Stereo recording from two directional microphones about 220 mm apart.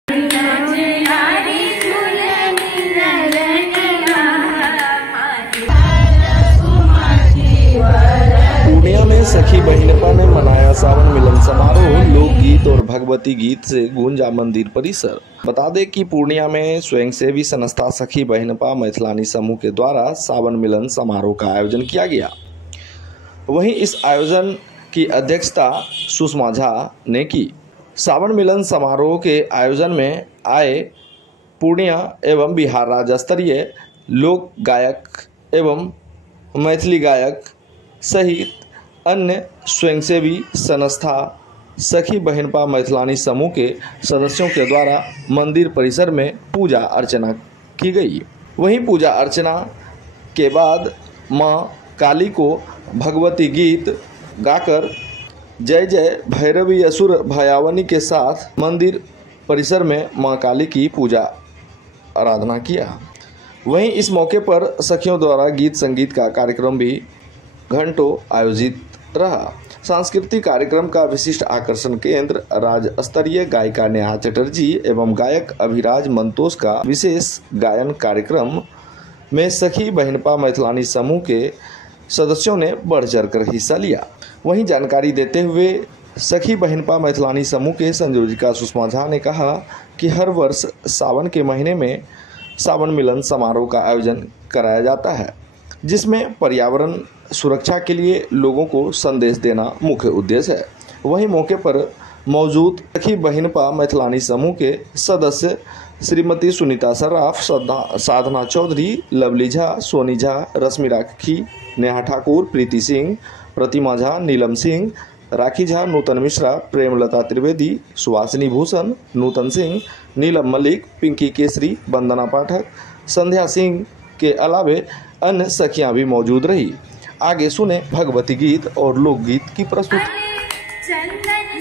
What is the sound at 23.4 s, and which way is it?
A man's voice, 30° right (ahead or behind).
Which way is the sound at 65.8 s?
30° right (ahead or behind).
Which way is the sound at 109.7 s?
25° right (ahead or behind).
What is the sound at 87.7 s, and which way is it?
A man's voice, 30° right (ahead or behind).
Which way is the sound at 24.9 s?
35° right (ahead or behind).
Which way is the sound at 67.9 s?
30° right (ahead or behind).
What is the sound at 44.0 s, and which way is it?
Speech, 35° right (ahead or behind).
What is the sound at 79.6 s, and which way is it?
Speech, 30° right (ahead or behind).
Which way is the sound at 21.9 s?
35° right (ahead or behind).